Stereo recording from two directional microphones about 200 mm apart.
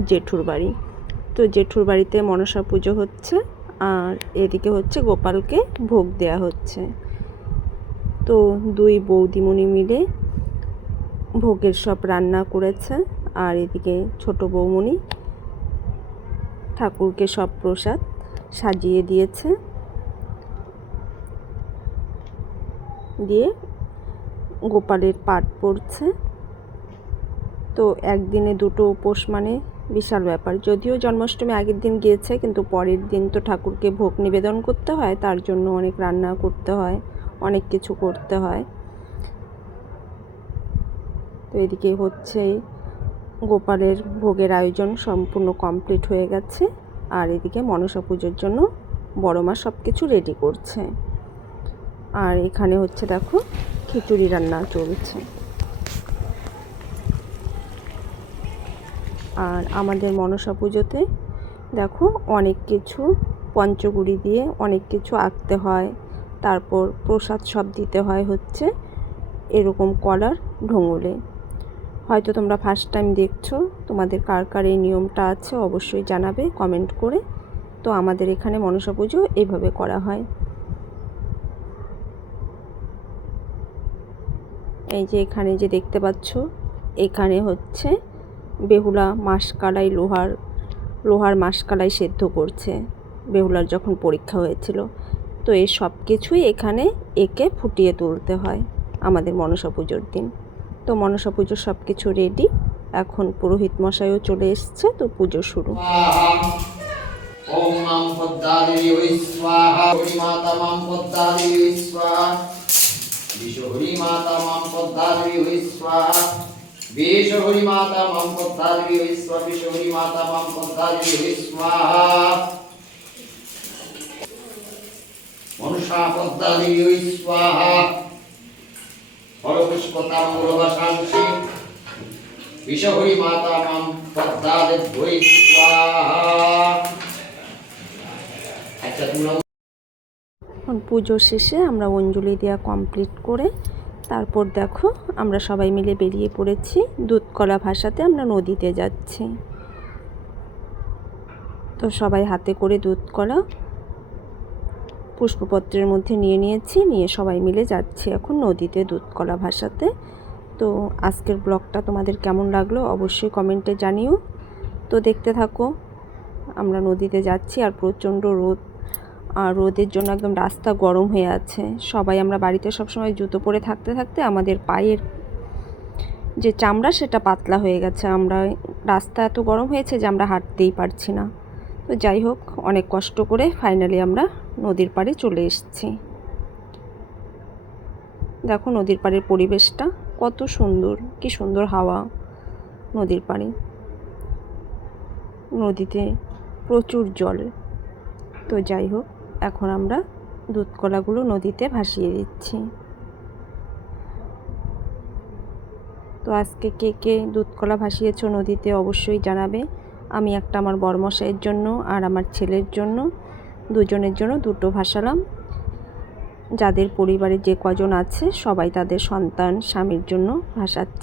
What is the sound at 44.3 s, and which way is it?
A woman's voice, 15° right (ahead or behind).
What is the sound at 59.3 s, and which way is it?
Speech, 5° right (ahead or behind).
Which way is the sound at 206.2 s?
10° right (ahead or behind).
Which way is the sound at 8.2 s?
10° right (ahead or behind).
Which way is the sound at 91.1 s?
5° right (ahead or behind).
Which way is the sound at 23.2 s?
15° right (ahead or behind).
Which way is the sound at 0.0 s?
10° right (ahead or behind).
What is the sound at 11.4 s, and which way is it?
Speech, 15° right (ahead or behind).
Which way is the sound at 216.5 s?
10° right (ahead or behind).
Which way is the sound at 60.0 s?
15° right (ahead or behind).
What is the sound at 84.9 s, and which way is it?
A woman's voice, 10° right (ahead or behind).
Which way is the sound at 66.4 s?
15° right (ahead or behind).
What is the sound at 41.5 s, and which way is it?
Speech, 15° right (ahead or behind).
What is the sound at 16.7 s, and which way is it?
Speech, 10° right (ahead or behind).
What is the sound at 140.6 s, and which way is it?
A woman's voice, 10° right (ahead or behind).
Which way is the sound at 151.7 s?
5° right (ahead or behind).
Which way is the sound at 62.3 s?
15° right (ahead or behind).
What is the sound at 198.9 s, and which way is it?
A woman's voice, 10° right (ahead or behind).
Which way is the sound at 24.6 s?
10° right (ahead or behind).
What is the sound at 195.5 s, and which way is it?
Speech, 10° right (ahead or behind).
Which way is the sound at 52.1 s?
15° right (ahead or behind).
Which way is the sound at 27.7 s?
10° right (ahead or behind).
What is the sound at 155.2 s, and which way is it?
A woman's voice, 10° right (ahead or behind).